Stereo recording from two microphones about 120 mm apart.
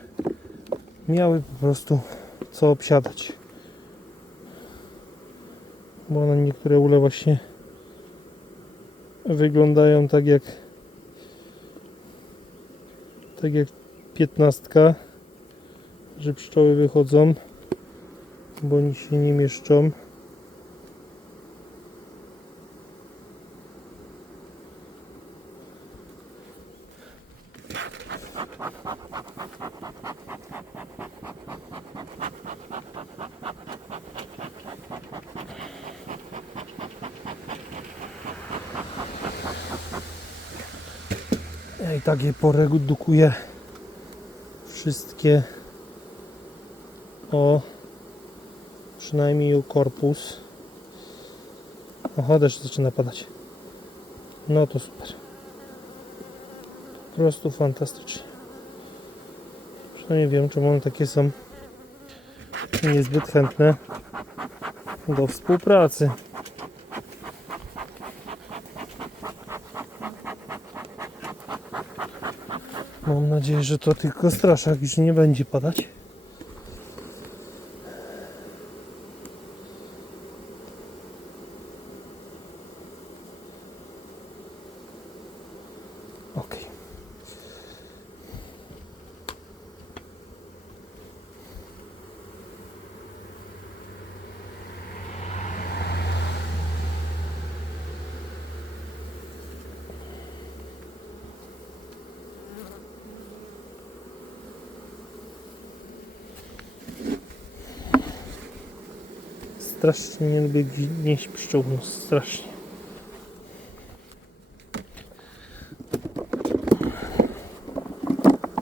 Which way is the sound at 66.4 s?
20° right (ahead or behind).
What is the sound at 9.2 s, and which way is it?
Speech, 40° left (ahead or behind).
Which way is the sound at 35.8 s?
85° right.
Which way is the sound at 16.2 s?
45° left (ahead or behind).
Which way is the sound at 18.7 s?
25° left (ahead or behind).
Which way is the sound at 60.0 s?
35° left (ahead or behind).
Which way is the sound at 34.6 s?
35° right (ahead or behind).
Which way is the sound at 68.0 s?
60° right (ahead or behind).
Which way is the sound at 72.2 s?
40° right (ahead or behind).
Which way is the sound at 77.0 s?
20° left (ahead or behind).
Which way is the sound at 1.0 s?
25° left (ahead or behind).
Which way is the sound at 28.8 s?
30° right (ahead or behind).